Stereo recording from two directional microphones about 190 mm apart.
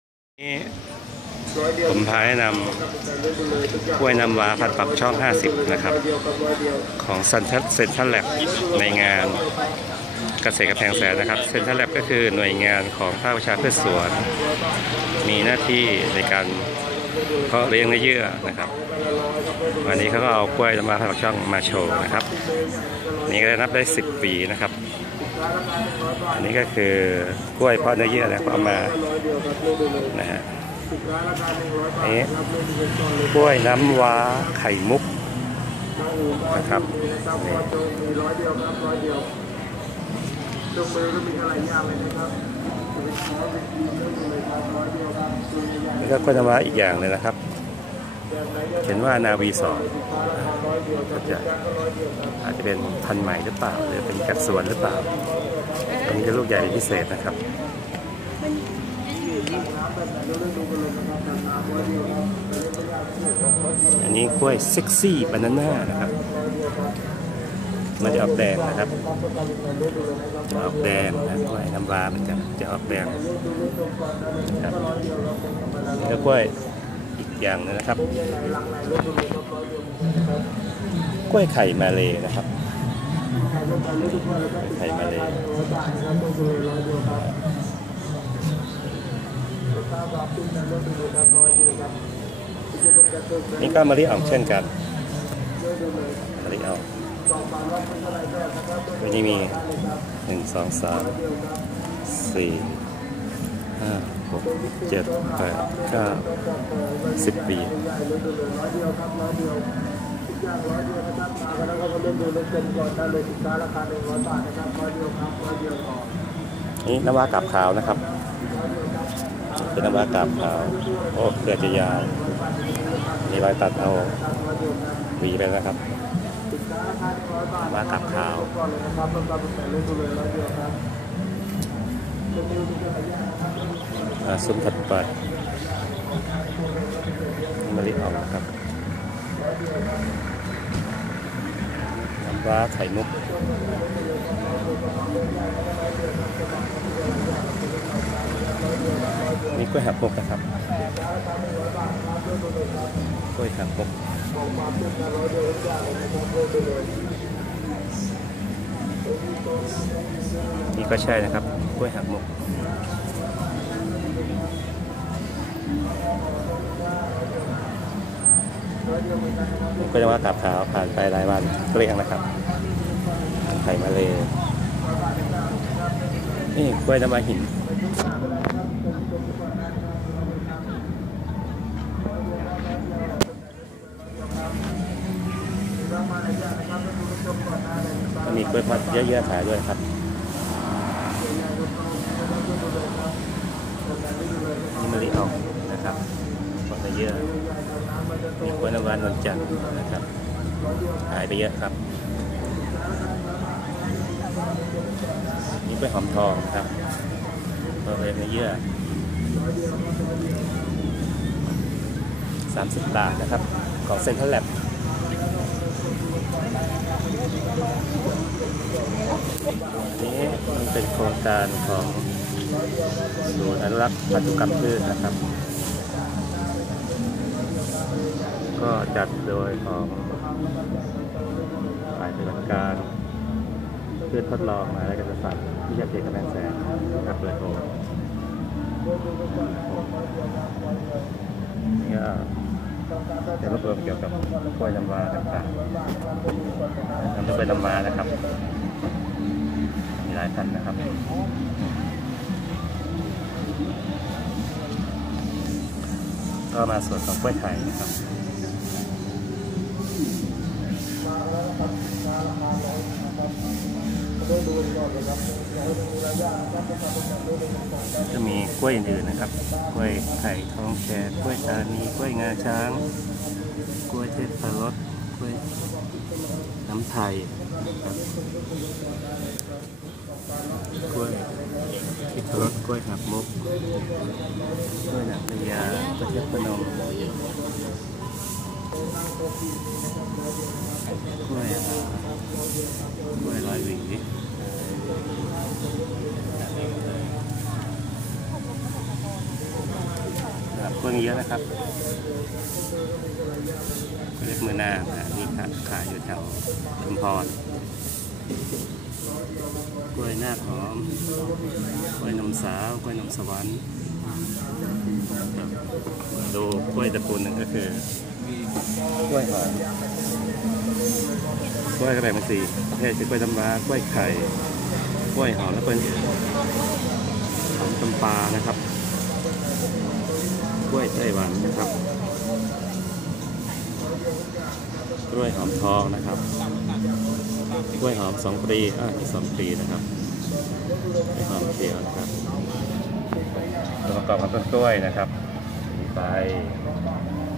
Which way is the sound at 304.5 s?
5° right (ahead or behind).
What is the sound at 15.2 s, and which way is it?
Speech, 5° right (ahead or behind).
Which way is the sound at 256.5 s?
15° right (ahead or behind).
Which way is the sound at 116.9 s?
25° right (ahead or behind).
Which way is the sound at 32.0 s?
15° right (ahead or behind).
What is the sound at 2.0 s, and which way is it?
Speech, 5° right (ahead or behind).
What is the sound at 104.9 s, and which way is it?
Speech, 20° right (ahead or behind).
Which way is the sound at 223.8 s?
15° right (ahead or behind).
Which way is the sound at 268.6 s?
20° right (ahead or behind).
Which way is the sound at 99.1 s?
25° right (ahead or behind).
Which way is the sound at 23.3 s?
10° right (ahead or behind).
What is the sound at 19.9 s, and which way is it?
Speech, 10° right (ahead or behind).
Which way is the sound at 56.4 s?
15° right (ahead or behind).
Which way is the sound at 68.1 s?
15° right (ahead or behind).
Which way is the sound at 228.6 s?
15° right (ahead or behind).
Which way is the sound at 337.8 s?
30° right (ahead or behind).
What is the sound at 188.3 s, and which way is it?
Speech, 20° right (ahead or behind).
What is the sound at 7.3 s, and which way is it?
Speech, 5° right (ahead or behind).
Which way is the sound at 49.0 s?
10° right (ahead or behind).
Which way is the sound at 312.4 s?
25° right (ahead or behind).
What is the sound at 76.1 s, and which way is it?
Speech, 20° right (ahead or behind).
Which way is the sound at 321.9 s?
15° right (ahead or behind).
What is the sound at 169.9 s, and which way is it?
Speech, 20° right (ahead or behind).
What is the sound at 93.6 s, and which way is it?
Speech, 20° right (ahead or behind).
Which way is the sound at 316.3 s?
35° right (ahead or behind).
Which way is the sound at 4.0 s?
5° right (ahead or behind).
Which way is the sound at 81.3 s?
20° right (ahead or behind).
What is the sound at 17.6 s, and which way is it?
Speech, 10° right (ahead or behind).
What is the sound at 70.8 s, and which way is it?
Speech, 20° right (ahead or behind).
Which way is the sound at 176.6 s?
20° right (ahead or behind).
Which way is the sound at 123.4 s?
20° right (ahead or behind).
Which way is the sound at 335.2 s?
25° right (ahead or behind).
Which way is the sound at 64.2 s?
20° right (ahead or behind).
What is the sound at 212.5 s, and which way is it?
Speech, 25° right (ahead or behind).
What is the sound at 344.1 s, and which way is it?
Speech, 15° right (ahead or behind).